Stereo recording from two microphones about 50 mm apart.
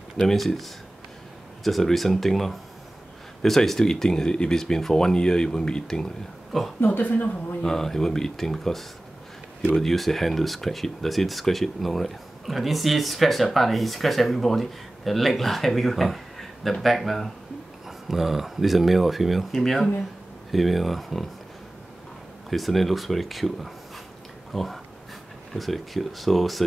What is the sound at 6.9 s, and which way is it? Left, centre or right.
Speech, left.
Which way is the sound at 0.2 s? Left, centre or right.
Centre.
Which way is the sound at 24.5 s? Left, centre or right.
Centre.